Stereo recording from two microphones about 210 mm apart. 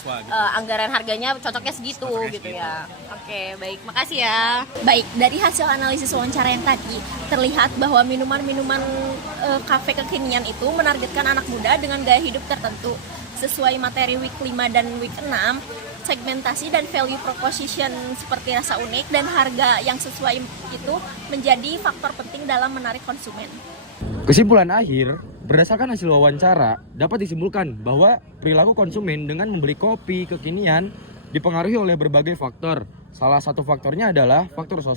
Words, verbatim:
Wah, gitu. uh, anggaran harganya cocoknya segitu cocoknya gitu segitu. Ya. Oke, baik, makasih ya. Baik, dari hasil analisis wawancara yang tadi terlihat bahwa minuman-minuman uh, kafe kekinian itu menargetkan anak muda dengan gaya hidup tertentu. Sesuai materi week lima dan week enam, segmentasi dan value proposition seperti rasa unik dan harga yang sesuai itu menjadi faktor penting dalam menarik konsumen. Kesimpulan akhir, berdasarkan hasil wawancara, dapat disimpulkan bahwa perilaku konsumen dengan membeli kopi kekinian dipengaruhi oleh berbagai faktor. Salah satu faktornya adalah faktor sosial.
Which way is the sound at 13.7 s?
60° right (ahead or behind).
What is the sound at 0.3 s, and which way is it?
A woman's voice, 10° left (ahead or behind).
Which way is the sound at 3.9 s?
5° right (ahead or behind).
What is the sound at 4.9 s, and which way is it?
A woman's voice, 45° right (ahead or behind).